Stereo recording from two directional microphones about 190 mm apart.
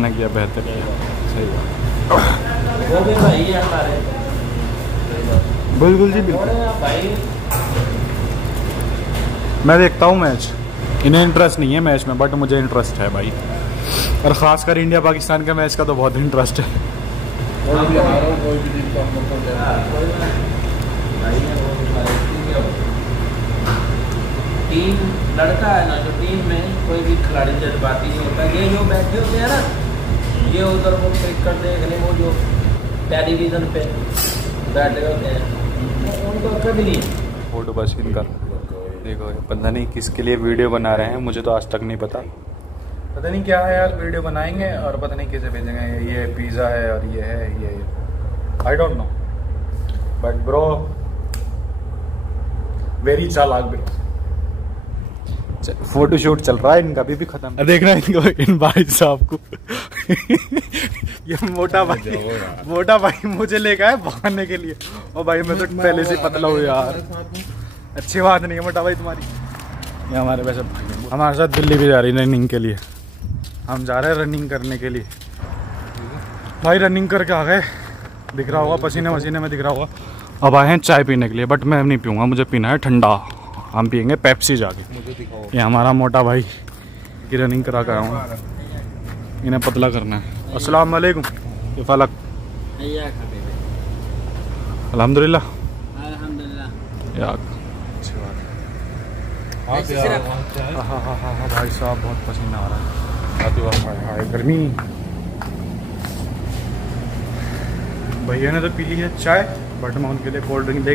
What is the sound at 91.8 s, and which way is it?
A man's voice, 35° right (ahead or behind).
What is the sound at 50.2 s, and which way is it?
Speech, centre (ahead or behind).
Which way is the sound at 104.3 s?
20° right (ahead or behind).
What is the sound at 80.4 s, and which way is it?
Speech, 5° right (ahead or behind).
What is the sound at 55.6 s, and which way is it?
Speech, 15° right (ahead or behind).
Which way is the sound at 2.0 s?
20° left (ahead or behind).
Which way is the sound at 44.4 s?
10° right (ahead or behind).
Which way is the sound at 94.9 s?
15° right (ahead or behind).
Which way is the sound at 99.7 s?
55° right (ahead or behind).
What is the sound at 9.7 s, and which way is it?
Speech, 10° left (ahead or behind).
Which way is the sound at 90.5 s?
15° right (ahead or behind).